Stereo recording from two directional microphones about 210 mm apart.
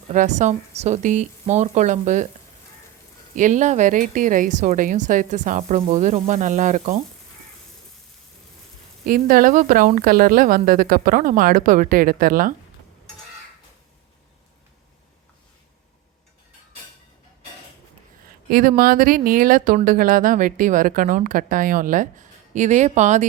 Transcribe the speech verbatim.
ரசம், சொதி, மோர் குழம்பு எல்லா வெரைட்டி ரைஸோடையும் சேர்த்து சாப்பிடும்போது ரொம்ப நல்லாயிருக்கும். இந்த அளவு ப்ரௌன் கலரில் வந்ததுக்கப்புறம் நம்ம அடுப்பை விட்டு எடுத்துடலாம். இது மாதிரி நீள துண்டுகளாக தான் வெட்டி வறுக்கணும்னு கட்டாயம் இல்லை. இதே பாதி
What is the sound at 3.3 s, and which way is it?
A woman's voice, 35° right (ahead or behind).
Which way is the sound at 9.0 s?
40° right (ahead or behind).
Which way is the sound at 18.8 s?
45° right (ahead or behind).